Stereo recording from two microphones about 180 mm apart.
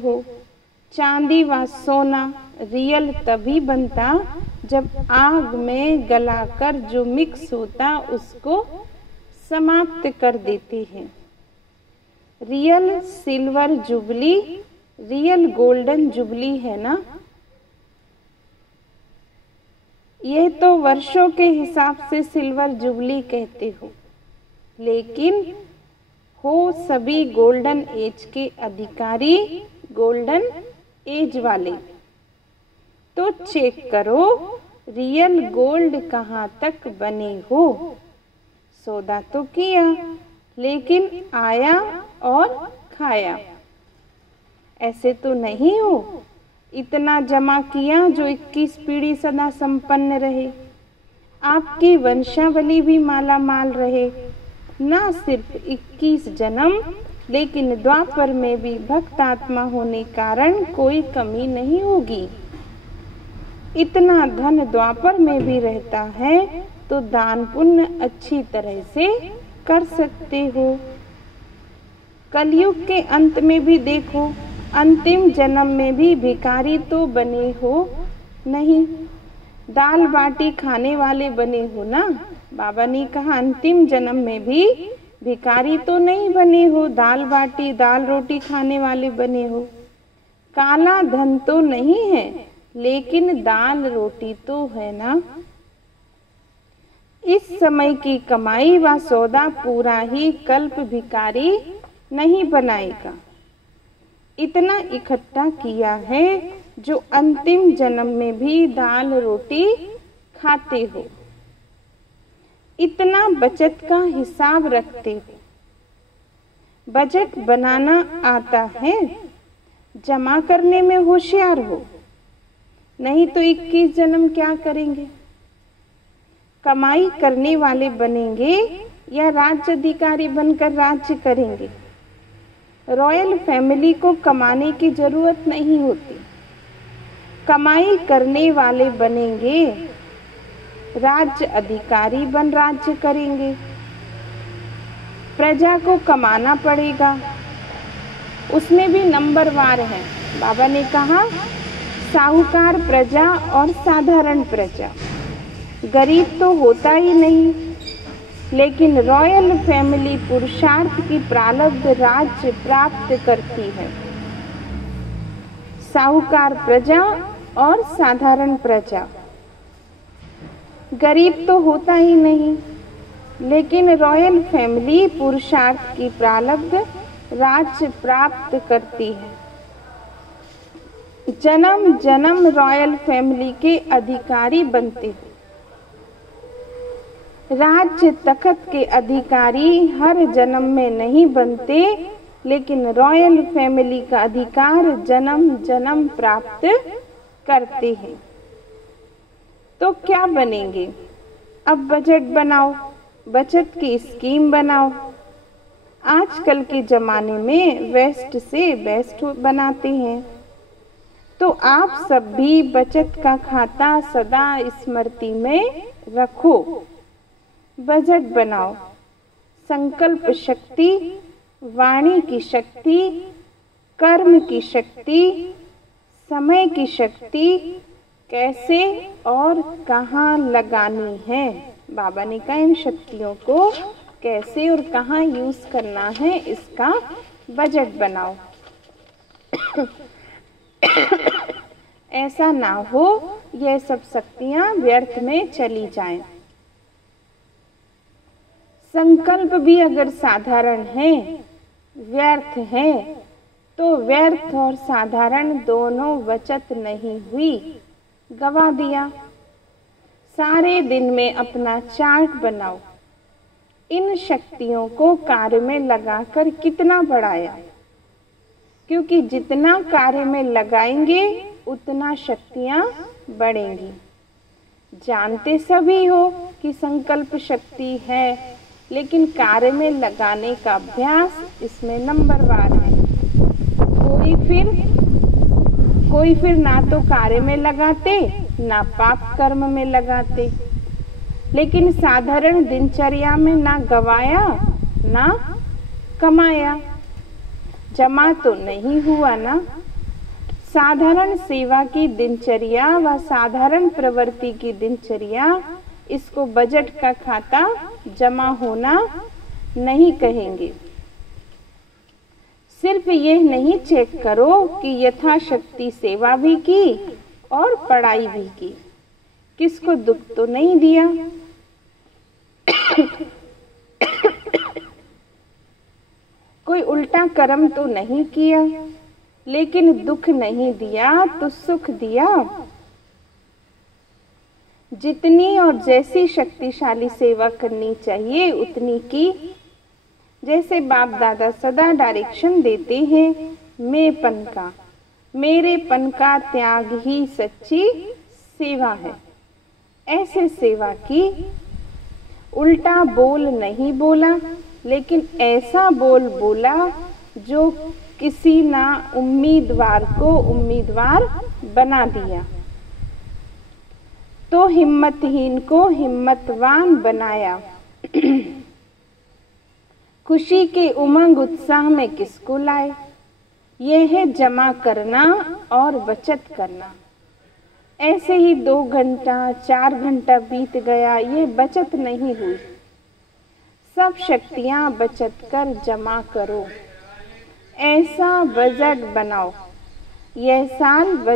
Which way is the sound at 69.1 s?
35° left (ahead or behind).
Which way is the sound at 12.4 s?
35° left (ahead or behind).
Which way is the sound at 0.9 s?
35° left (ahead or behind).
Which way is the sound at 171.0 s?
35° left (ahead or behind).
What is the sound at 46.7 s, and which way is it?
A woman's voice, 35° left (ahead or behind).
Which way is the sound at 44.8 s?
35° left (ahead or behind).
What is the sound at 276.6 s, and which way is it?
Speech, 35° left (ahead or behind).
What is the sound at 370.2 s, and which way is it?
A woman's voice, 30° left (ahead or behind).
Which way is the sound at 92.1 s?
35° left (ahead or behind).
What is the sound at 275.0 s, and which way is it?
A woman's voice, 30° left (ahead or behind).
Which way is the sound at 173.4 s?
35° left (ahead or behind).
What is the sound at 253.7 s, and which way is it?
A woman's voice, 30° left (ahead or behind).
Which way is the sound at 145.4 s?
30° left (ahead or behind).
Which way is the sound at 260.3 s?
35° left (ahead or behind).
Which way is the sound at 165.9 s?
30° left (ahead or behind).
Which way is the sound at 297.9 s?
30° left (ahead or behind).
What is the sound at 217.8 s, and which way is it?
A woman's voice, 30° left (ahead or behind).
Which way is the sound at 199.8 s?
30° left (ahead or behind).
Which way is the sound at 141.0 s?
35° left (ahead or behind).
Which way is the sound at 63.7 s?
35° left (ahead or behind).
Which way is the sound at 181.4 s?
35° left (ahead or behind).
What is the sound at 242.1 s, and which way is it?
A woman's voice, 35° left (ahead or behind).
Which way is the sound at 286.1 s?
30° left (ahead or behind).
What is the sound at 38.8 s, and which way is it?
A woman's voice, 35° left (ahead or behind).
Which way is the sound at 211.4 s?
35° left (ahead or behind).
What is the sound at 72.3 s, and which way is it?
A woman's voice, 35° left (ahead or behind).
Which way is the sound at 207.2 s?
30° left (ahead or behind).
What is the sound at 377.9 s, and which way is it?
A woman's voice, 35° left (ahead or behind).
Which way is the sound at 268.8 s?
35° left (ahead or behind).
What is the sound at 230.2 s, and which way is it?
A woman's voice, 35° left (ahead or behind).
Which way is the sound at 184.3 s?
35° left (ahead or behind).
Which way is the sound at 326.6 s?
35° left (ahead or behind).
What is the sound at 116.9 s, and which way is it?
A woman's voice, 30° left (ahead or behind).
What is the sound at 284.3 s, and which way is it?
Speech, 30° left (ahead or behind).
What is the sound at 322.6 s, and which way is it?
Cough, 35° left (ahead or behind).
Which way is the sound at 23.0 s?
35° left (ahead or behind).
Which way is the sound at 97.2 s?
35° left (ahead or behind).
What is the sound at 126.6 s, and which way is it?
A woman's voice, 35° left (ahead or behind).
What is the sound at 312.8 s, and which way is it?
A woman's voice, 35° left (ahead or behind).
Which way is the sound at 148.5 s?
35° left (ahead or behind).